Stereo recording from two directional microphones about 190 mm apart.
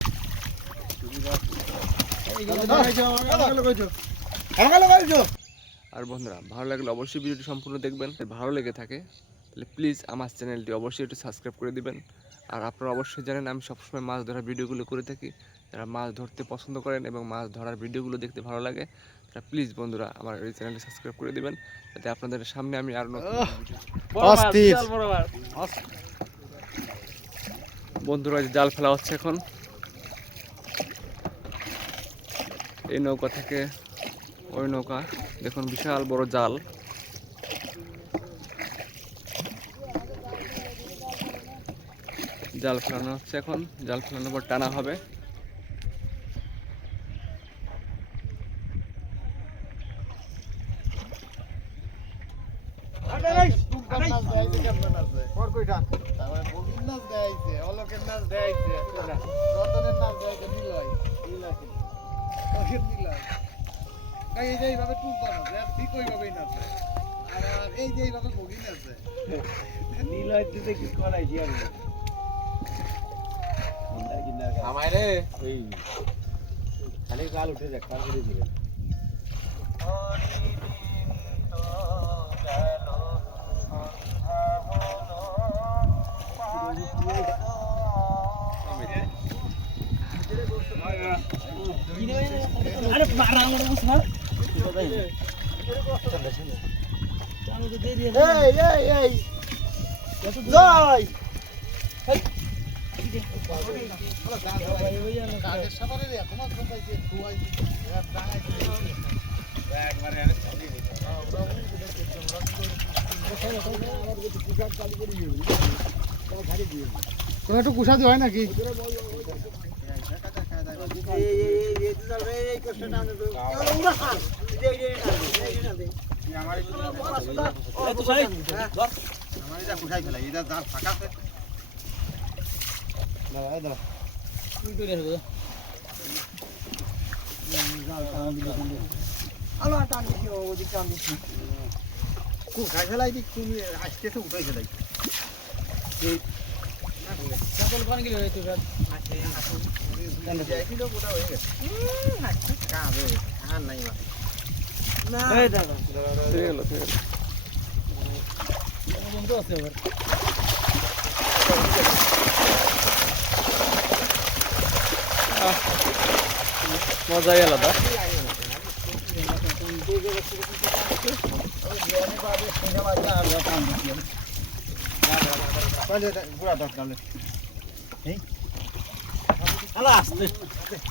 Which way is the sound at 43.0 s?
5° right (ahead or behind).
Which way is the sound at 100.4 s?
20° right (ahead or behind).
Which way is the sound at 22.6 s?
Centre (ahead or behind).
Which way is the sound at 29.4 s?
60° right (ahead or behind).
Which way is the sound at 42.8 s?
55° right (ahead or behind).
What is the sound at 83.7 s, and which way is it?
Goose, 10° left (ahead or behind).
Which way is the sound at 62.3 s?
45° left (ahead or behind).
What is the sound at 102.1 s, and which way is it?
Speech, 35° right (ahead or behind).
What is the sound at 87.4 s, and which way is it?
Music, 20° left (ahead or behind).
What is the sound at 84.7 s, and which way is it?
Music, 35° left (ahead or behind).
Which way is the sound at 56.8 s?
25° left (ahead or behind).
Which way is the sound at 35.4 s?
5° right (ahead or behind).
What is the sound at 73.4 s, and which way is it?
Chicken, 55° left (ahead or behind).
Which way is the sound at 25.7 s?
55° right (ahead or behind).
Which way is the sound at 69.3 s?
55° left (ahead or behind).